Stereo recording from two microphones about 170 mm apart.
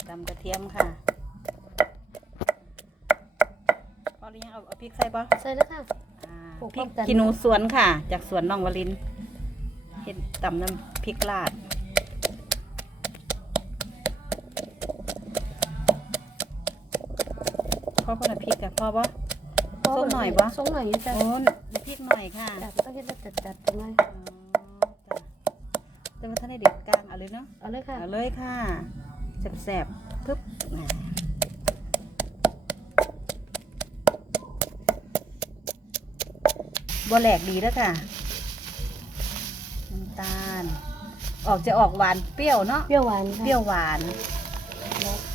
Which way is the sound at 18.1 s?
15° left (ahead or behind).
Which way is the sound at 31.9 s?
10° right (ahead or behind).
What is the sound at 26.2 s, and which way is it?
Speech, 25° left (ahead or behind).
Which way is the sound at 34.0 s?
5° right (ahead or behind).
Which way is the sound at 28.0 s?
15° left (ahead or behind).